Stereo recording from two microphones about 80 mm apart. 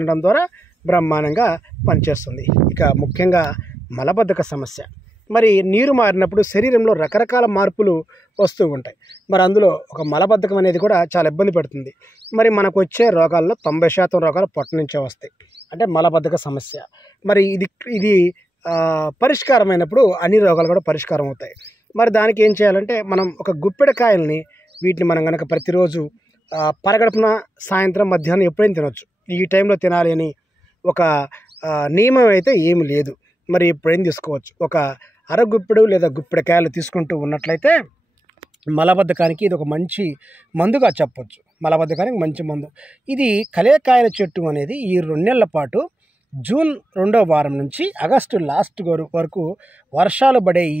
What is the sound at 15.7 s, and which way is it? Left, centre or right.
Speech, left.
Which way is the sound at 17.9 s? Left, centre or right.
Left.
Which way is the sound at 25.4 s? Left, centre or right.
Left.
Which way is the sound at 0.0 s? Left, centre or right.
Left.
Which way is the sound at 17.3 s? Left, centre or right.
Left.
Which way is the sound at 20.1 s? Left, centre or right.
Left.